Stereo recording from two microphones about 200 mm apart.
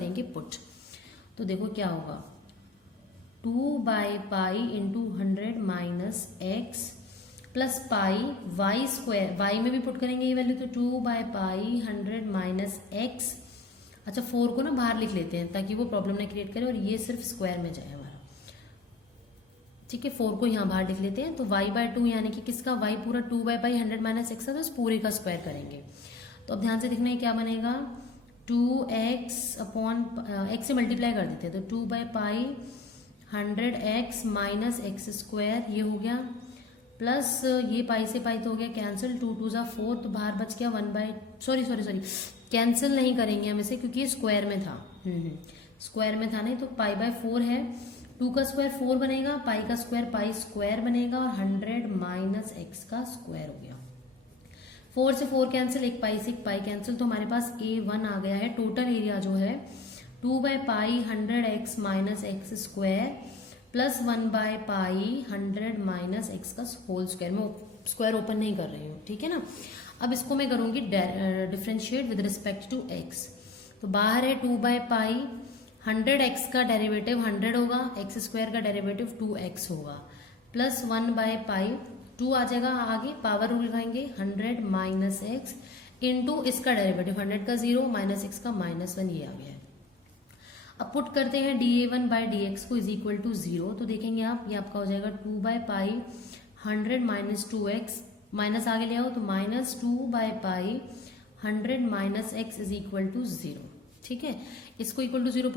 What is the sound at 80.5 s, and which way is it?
A woman's voice, 55° left (ahead or behind).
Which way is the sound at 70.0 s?
50° left (ahead or behind).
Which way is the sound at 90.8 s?
55° left (ahead or behind).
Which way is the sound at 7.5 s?
55° left (ahead or behind).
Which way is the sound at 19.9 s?
55° left (ahead or behind).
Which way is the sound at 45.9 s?
60° left (ahead or behind).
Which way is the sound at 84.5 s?
55° left (ahead or behind).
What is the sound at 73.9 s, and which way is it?
A woman's voice, 50° left (ahead or behind).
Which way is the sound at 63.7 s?
55° left (ahead or behind).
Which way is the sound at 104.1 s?
45° left (ahead or behind).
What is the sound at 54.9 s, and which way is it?
A woman's voice, 55° left (ahead or behind).